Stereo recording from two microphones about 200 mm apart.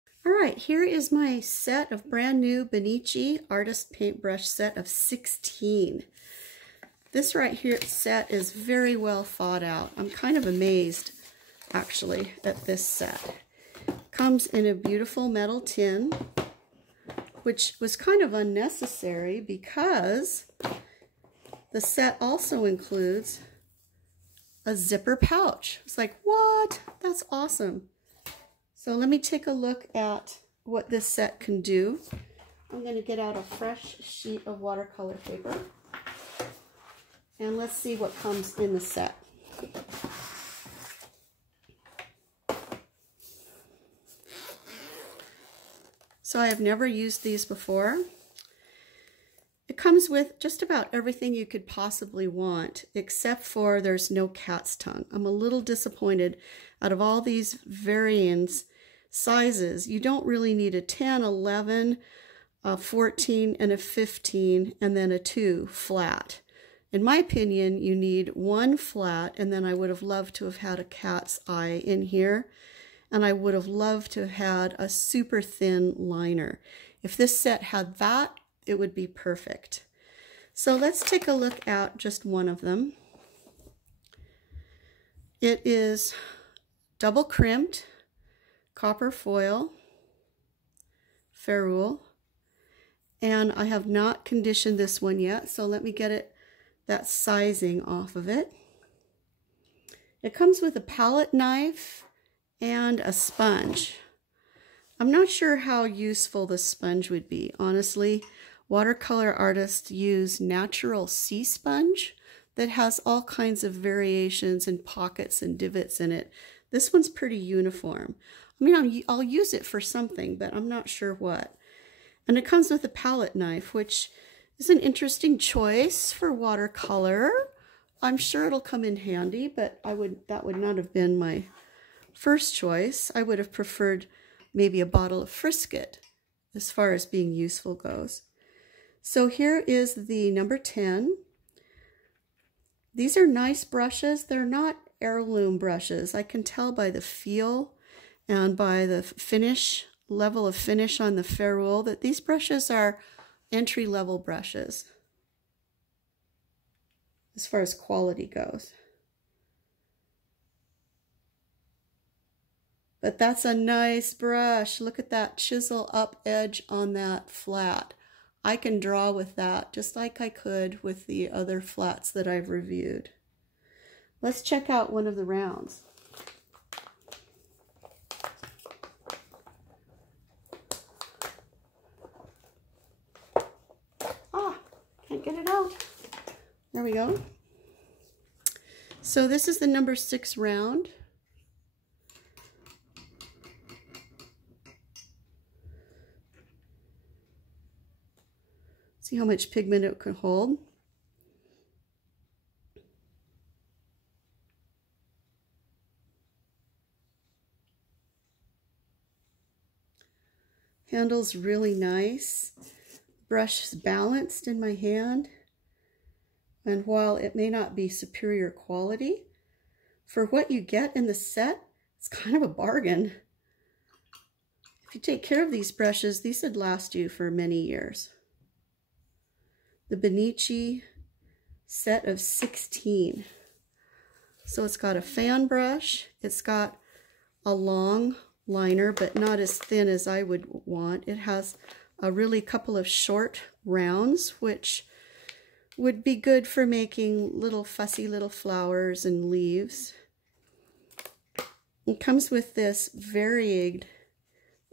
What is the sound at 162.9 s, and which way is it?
Speech, 45° right (ahead or behind).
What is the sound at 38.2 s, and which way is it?
Speech, 25° right (ahead or behind).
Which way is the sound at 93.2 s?
55° right (ahead or behind).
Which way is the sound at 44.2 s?
Centre (ahead or behind).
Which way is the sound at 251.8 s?
50° right (ahead or behind).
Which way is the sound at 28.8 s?
50° right (ahead or behind).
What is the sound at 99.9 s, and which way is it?
Speech, 45° right (ahead or behind).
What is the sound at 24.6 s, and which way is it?
A woman's voice, 50° right (ahead or behind).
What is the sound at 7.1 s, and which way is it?
Speech, 55° right (ahead or behind).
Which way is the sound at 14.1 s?
55° right (ahead or behind).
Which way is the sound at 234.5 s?
55° right (ahead or behind).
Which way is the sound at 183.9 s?
Centre (ahead or behind).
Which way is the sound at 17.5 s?
55° right (ahead or behind).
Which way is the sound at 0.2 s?
55° right (ahead or behind).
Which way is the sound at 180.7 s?
15° left (ahead or behind).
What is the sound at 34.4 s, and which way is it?
Speech, 20° right (ahead or behind).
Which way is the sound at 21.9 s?
50° right (ahead or behind).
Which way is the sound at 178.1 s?
15° left (ahead or behind).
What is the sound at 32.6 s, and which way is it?
A woman's voice, 35° right (ahead or behind).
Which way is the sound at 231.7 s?
45° right (ahead or behind).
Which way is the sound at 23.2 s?
50° right (ahead or behind).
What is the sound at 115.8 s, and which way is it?
Speech, 55° right (ahead or behind).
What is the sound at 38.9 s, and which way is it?
A woman's voice, 40° right (ahead or behind).